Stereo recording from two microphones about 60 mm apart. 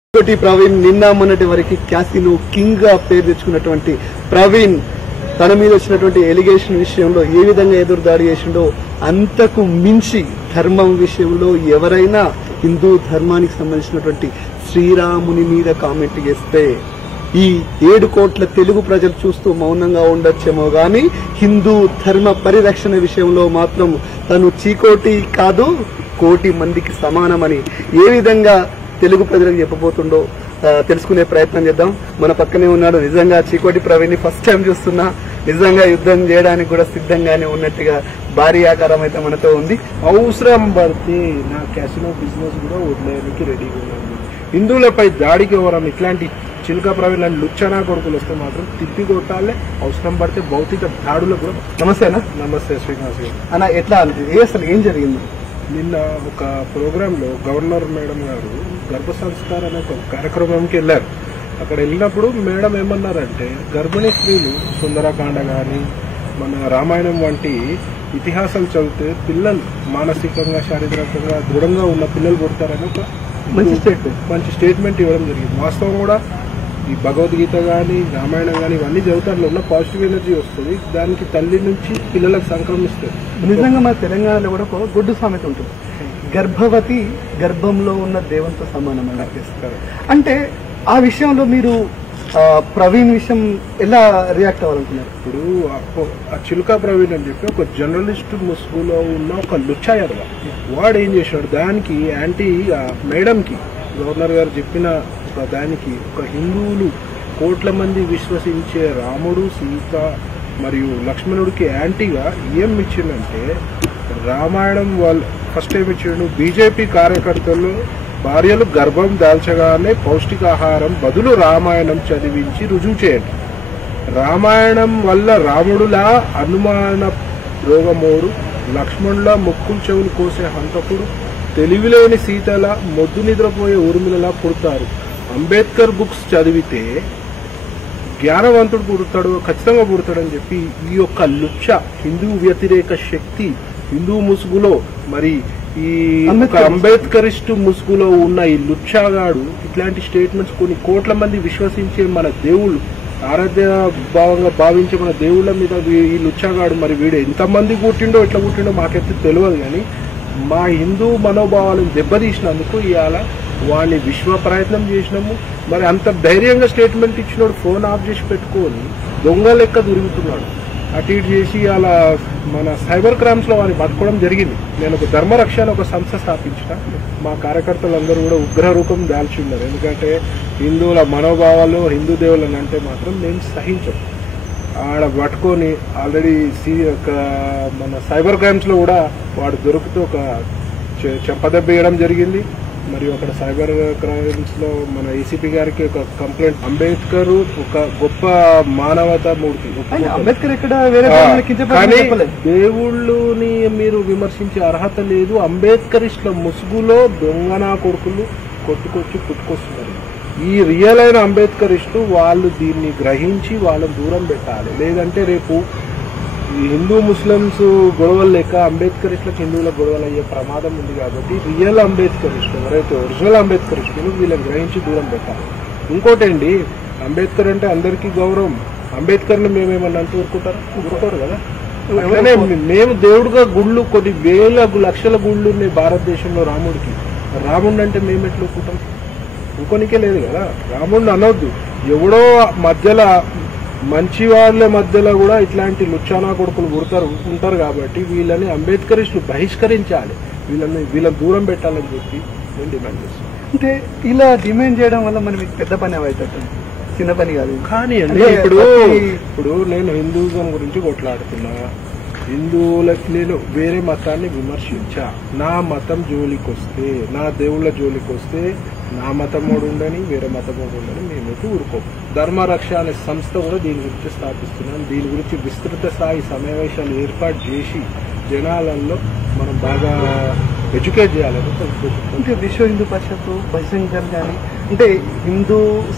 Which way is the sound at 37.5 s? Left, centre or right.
Centre.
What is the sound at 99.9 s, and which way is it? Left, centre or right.
Speech, left.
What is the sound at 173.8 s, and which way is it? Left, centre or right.
Speech, left.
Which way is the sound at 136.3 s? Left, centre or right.
Left.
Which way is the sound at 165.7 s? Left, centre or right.
Left.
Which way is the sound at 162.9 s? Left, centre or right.
Left.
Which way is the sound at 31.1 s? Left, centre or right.
Centre.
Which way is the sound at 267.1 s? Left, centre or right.
Left.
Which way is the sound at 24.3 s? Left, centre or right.
Centre.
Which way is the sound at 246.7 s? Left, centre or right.
Left.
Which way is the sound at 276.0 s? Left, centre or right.
Centre.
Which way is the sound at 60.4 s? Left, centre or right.
Left.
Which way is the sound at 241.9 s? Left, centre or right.
Left.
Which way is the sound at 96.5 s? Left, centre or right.
Left.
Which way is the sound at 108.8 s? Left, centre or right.
Centre.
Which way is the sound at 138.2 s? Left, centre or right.
Left.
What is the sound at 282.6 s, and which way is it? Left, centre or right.
Speech, left.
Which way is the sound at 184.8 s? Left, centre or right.
Left.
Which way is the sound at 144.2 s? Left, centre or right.
Left.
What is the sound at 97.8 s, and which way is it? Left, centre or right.
Speech, left.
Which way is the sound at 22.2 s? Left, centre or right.
Centre.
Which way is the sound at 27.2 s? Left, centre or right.
Left.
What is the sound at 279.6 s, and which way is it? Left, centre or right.
Speech, left.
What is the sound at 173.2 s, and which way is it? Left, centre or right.
Speech, left.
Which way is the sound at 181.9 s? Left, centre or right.
Left.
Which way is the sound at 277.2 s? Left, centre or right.
Centre.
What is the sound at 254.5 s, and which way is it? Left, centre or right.
Speech, left.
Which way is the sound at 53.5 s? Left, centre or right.
Centre.